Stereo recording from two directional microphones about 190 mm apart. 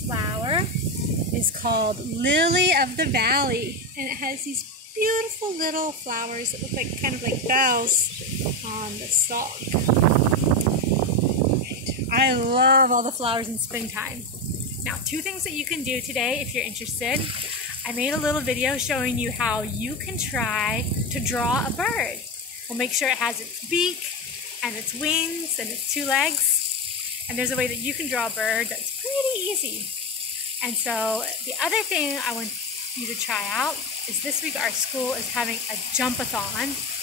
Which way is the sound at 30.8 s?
Centre (ahead or behind).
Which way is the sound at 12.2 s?
60° right (ahead or behind).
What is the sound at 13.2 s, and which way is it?
A woman's voice, 30° right (ahead or behind).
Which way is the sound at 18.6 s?
Centre (ahead or behind).